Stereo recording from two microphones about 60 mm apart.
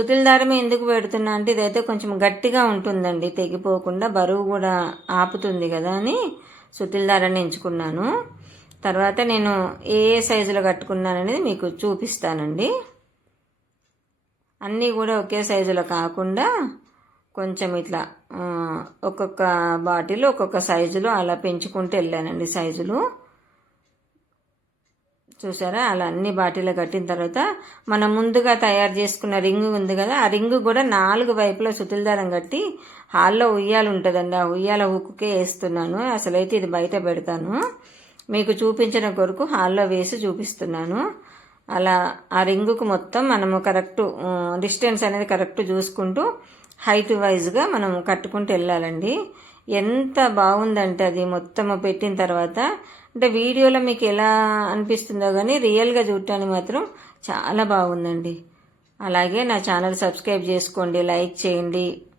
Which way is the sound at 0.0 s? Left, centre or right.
Right.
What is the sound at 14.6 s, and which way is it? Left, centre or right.
A woman's voice, right.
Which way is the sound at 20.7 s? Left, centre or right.
Right.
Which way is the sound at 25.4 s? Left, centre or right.
Right.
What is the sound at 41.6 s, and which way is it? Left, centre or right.
A woman's voice, right.